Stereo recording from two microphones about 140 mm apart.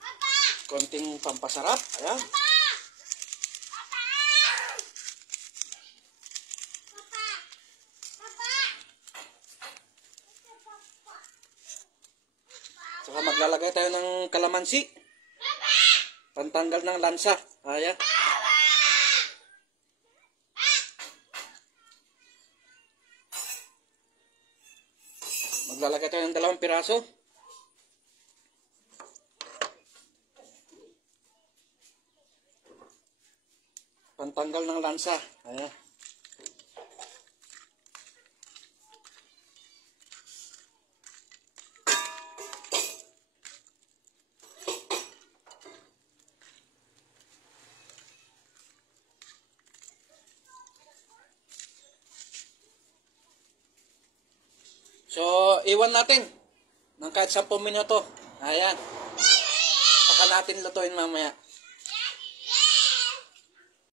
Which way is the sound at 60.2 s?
40° right (ahead or behind).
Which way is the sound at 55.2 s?
45° right (ahead or behind).